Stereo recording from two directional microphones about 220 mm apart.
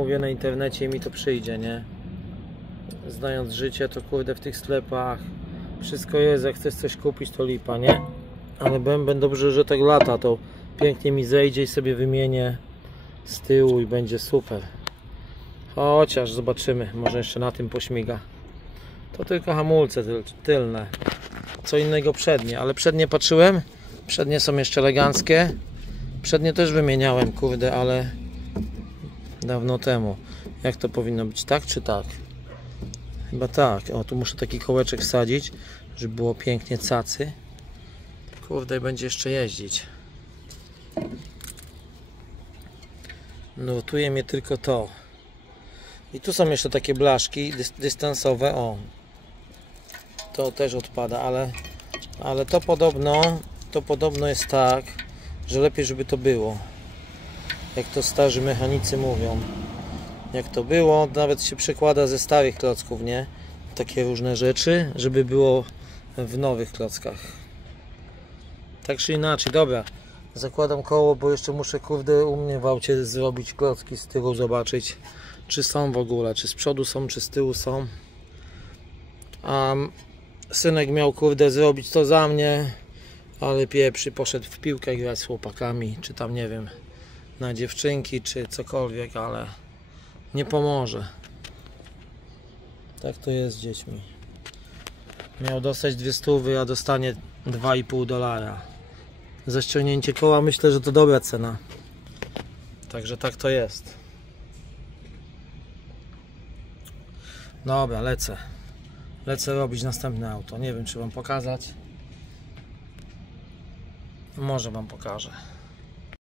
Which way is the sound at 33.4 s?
10° right (ahead or behind).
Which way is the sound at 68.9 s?
5° right (ahead or behind).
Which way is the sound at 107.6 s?
Centre (ahead or behind).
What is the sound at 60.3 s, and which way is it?
Speech, 5° right (ahead or behind).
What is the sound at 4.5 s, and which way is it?
Speech, 5° right (ahead or behind).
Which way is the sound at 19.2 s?
5° right (ahead or behind).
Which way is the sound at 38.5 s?
Centre (ahead or behind).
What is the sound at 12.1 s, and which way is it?
Speech, 10° left (ahead or behind).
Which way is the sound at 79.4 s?
5° right (ahead or behind).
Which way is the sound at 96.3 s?
5° left (ahead or behind).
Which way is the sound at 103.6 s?
15° left (ahead or behind).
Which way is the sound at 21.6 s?
Centre (ahead or behind).